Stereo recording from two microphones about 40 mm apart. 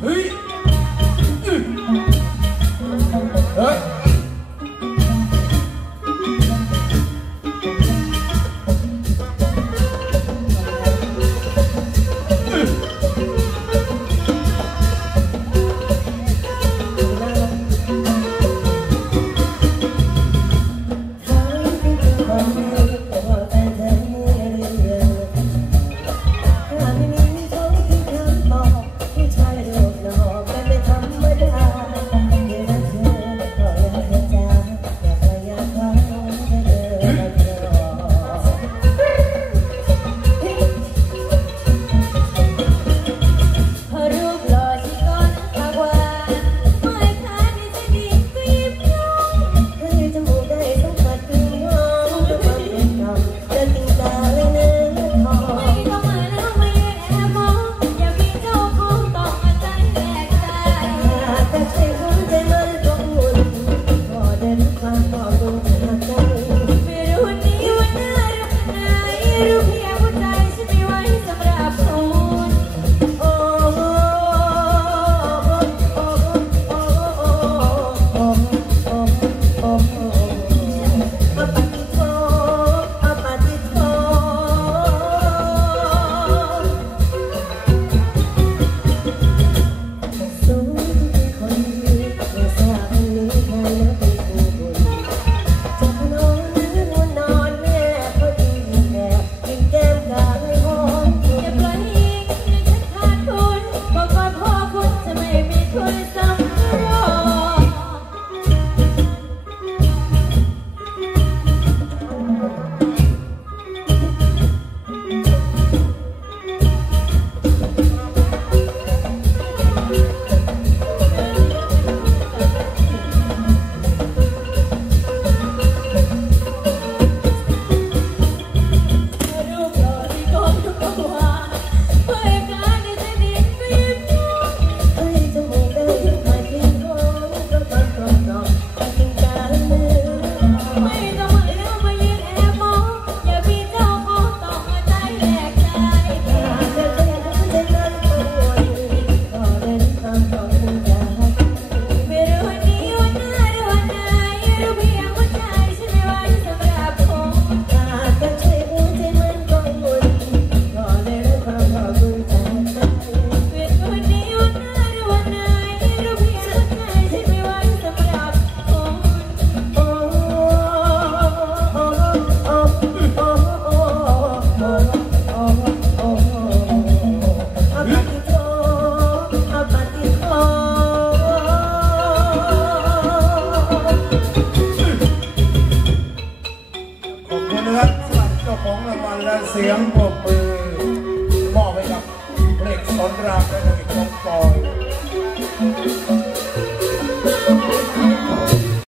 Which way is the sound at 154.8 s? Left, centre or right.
Right.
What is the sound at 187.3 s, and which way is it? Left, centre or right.
Music, right.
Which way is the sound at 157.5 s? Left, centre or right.
Right.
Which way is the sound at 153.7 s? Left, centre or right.
Right.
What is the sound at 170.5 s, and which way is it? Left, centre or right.
Music, right.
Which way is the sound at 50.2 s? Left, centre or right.
Right.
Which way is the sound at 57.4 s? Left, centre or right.
Right.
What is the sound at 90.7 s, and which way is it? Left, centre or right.
Music, right.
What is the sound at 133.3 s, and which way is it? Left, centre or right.
Music, right.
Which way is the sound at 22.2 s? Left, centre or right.
Right.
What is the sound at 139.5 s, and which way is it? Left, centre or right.
Music, right.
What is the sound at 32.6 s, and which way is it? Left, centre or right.
Music, right.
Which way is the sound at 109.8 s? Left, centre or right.
Right.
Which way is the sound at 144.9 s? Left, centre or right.
Right.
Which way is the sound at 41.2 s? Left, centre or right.
Right.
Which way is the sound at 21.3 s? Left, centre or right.
Right.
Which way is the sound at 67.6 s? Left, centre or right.
Right.